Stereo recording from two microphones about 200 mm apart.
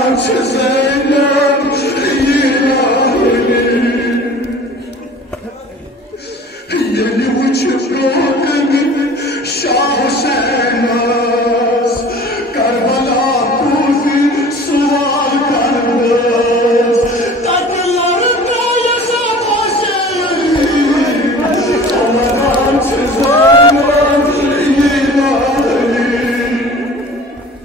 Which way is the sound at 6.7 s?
55° left (ahead or behind).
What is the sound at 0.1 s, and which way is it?
Chant, 55° left (ahead or behind).